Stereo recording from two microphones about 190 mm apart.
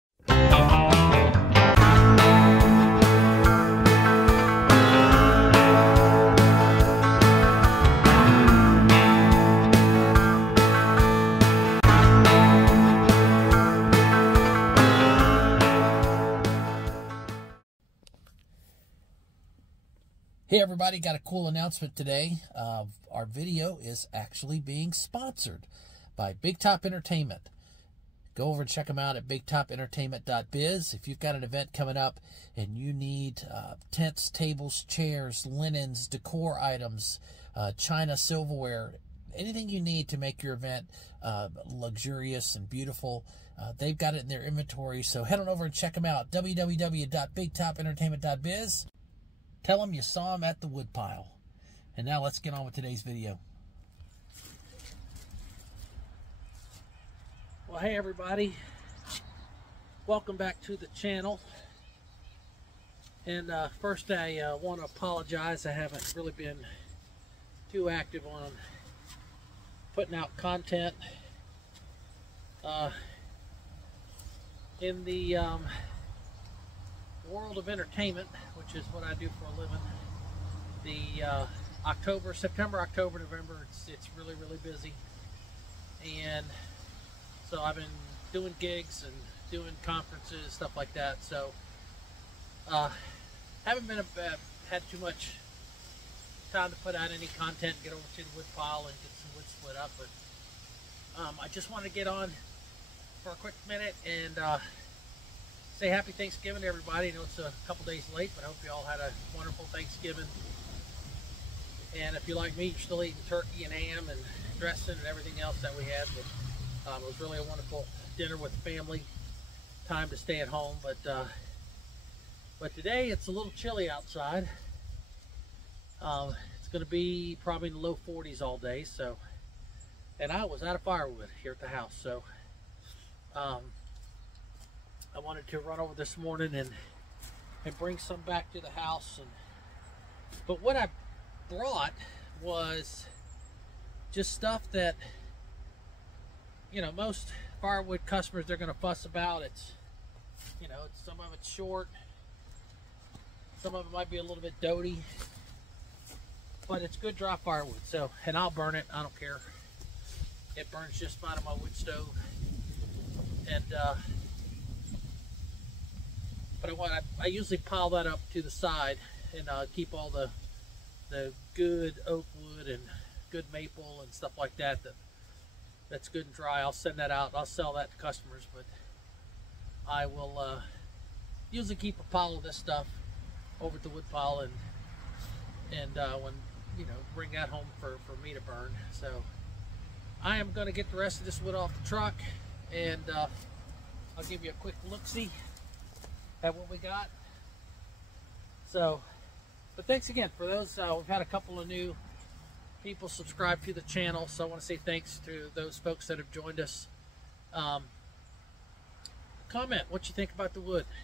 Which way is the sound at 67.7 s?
Centre (ahead or behind).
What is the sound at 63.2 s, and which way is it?
Speech, centre (ahead or behind).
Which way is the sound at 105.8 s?
5° right (ahead or behind).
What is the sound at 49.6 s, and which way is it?
Speech, 15° right (ahead or behind).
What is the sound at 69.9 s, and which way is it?
Speech, centre (ahead or behind).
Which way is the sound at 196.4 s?
15° left (ahead or behind).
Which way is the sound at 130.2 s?
5° right (ahead or behind).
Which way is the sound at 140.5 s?
5° left (ahead or behind).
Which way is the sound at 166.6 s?
Centre (ahead or behind).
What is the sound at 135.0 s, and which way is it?
Speech, 5° right (ahead or behind).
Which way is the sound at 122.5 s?
5° right (ahead or behind).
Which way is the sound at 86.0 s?
Centre (ahead or behind).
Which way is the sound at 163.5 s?
Centre (ahead or behind).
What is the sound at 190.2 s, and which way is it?
Speech, centre (ahead or behind).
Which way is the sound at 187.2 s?
Centre (ahead or behind).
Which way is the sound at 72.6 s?
Centre (ahead or behind).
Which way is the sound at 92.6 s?
Centre (ahead or behind).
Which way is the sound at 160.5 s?
Centre (ahead or behind).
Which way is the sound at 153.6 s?
5° right (ahead or behind).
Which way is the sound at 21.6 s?
25° right (ahead or behind).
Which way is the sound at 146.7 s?
5° left (ahead or behind).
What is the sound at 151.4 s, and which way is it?
Speech, 10° right (ahead or behind).